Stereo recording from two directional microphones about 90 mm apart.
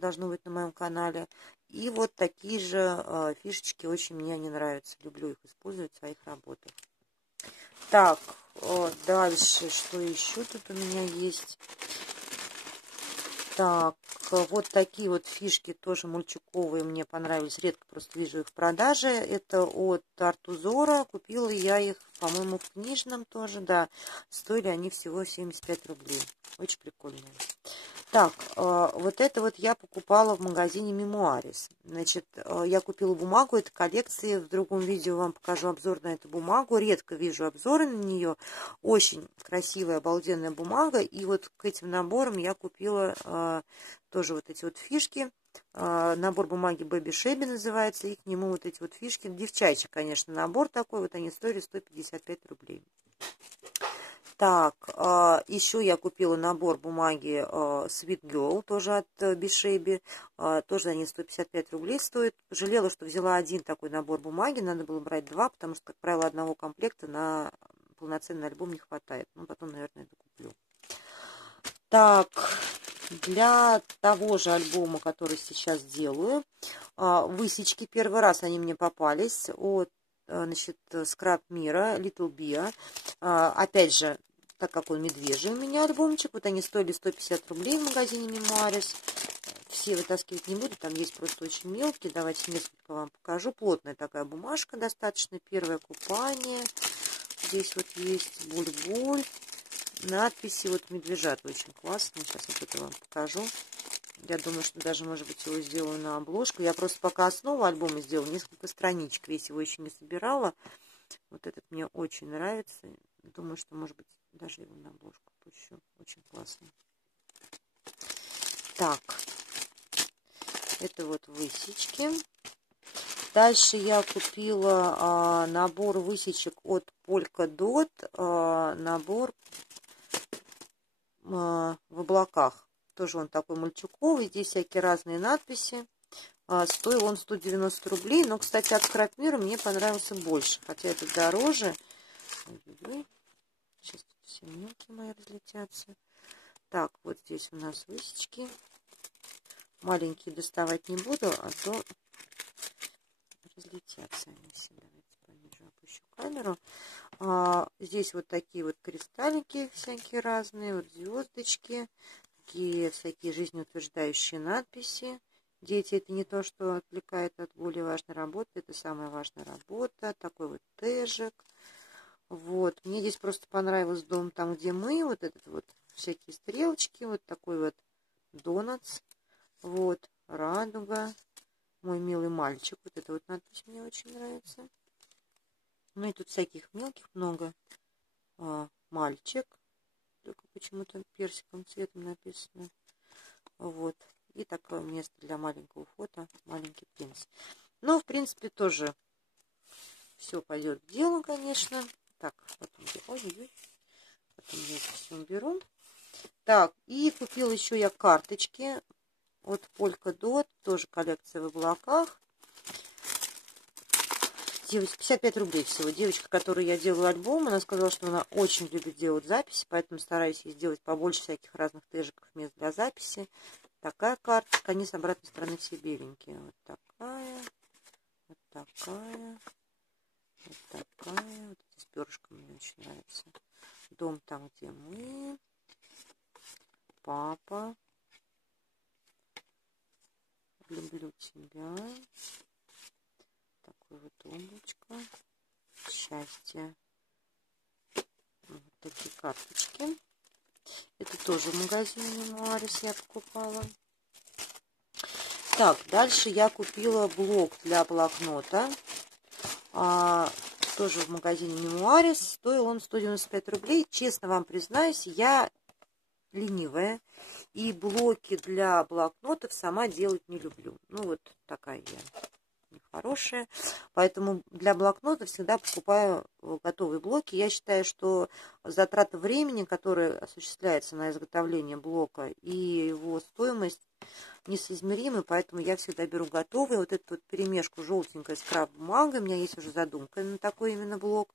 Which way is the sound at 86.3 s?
40° left (ahead or behind).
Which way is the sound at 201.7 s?
55° left (ahead or behind).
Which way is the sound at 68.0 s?
35° left (ahead or behind).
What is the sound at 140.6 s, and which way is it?
Speech, 40° left (ahead or behind).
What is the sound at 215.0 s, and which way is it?
Speech, 55° left (ahead or behind).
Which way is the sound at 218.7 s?
60° left (ahead or behind).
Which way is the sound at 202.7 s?
90° left.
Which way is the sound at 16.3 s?
45° left (ahead or behind).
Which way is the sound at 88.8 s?
5° left (ahead or behind).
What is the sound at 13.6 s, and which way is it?
Speech, 55° left (ahead or behind).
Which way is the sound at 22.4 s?
45° left (ahead or behind).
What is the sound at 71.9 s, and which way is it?
A woman's voice, 90° left.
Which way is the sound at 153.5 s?
60° left (ahead or behind).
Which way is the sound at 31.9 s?
35° left (ahead or behind).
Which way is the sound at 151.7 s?
60° left (ahead or behind).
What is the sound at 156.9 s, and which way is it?
Speech, 40° left (ahead or behind).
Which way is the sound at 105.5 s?
35° left (ahead or behind).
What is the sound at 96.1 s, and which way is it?
Speech, 35° left (ahead or behind).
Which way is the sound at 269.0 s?
25° left (ahead or behind).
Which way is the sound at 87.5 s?
60° left (ahead or behind).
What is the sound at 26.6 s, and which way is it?
Speech, 50° left (ahead or behind).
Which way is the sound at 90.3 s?
45° left (ahead or behind).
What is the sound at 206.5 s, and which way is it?
Speech, 50° left (ahead or behind).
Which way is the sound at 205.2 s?
60° left (ahead or behind).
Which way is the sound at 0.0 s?
40° left (ahead or behind).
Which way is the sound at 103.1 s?
50° left (ahead or behind).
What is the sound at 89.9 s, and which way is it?
Speech, 55° left (ahead or behind).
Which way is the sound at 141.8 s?
55° left (ahead or behind).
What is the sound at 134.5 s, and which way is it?
A woman's voice, 45° left (ahead or behind).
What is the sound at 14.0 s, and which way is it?
Speech, 40° left (ahead or behind).